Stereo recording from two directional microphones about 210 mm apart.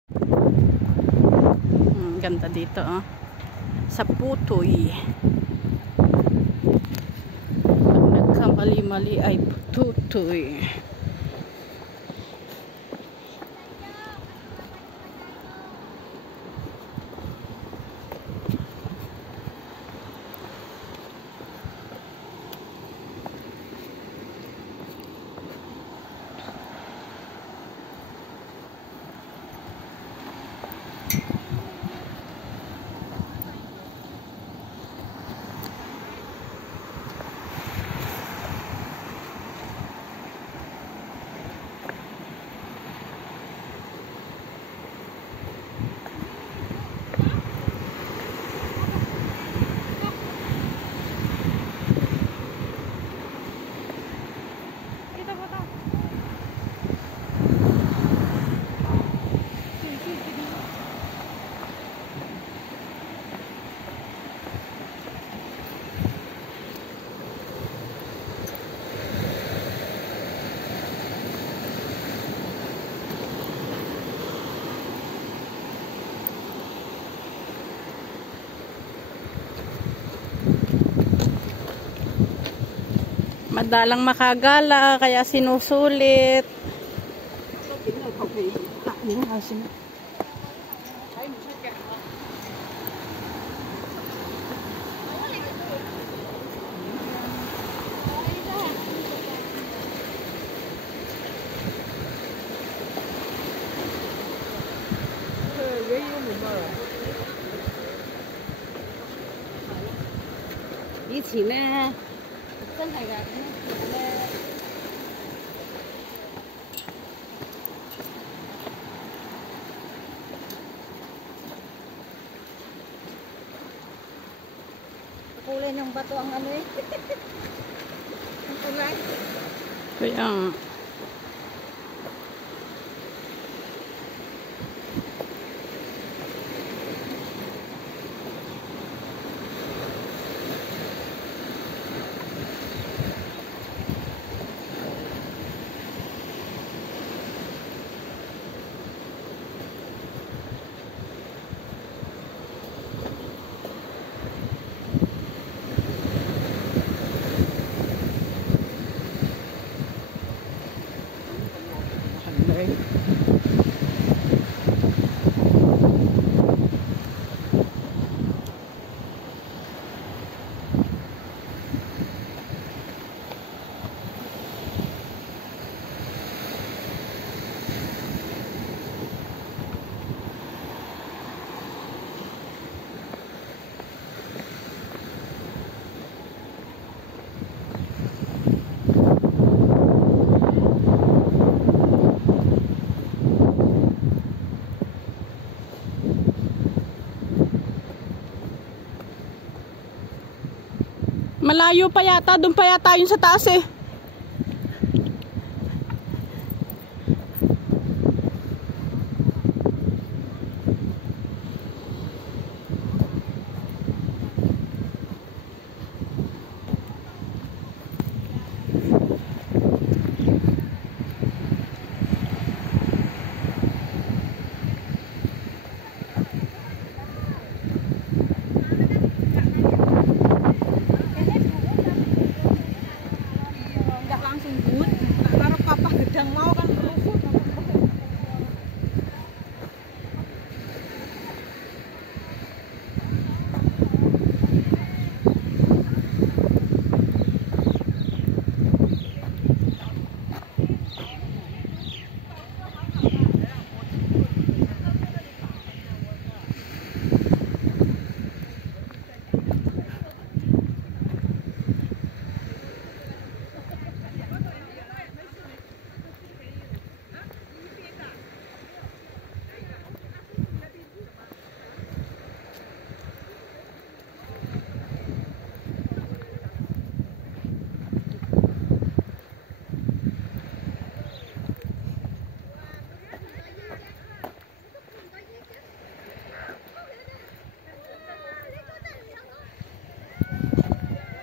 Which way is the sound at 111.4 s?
55° right (ahead or behind).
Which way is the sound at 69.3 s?
55° left (ahead or behind).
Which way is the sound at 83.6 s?
10° left (ahead or behind).